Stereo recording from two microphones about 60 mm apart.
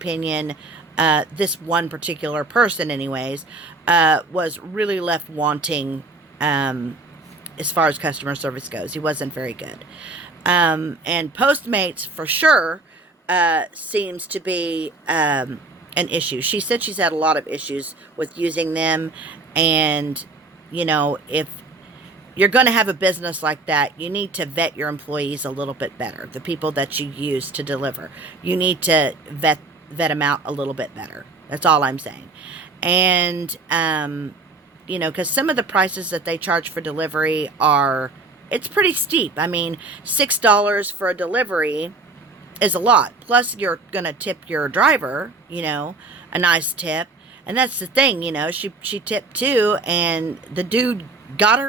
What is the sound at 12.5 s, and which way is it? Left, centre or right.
Speech, centre.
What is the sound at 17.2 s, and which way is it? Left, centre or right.
Speech, right.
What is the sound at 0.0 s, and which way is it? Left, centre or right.
Speech, centre.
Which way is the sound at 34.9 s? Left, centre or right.
Right.